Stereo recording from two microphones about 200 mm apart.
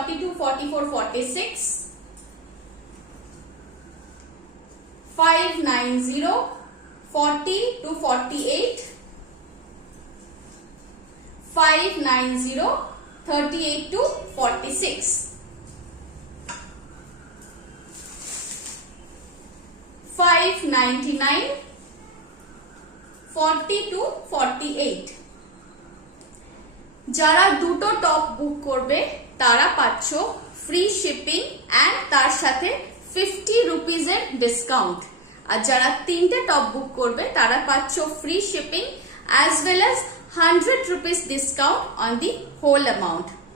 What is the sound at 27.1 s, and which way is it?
A woman's voice, 15° left (ahead or behind).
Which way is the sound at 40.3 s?
15° left (ahead or behind).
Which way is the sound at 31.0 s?
15° left (ahead or behind).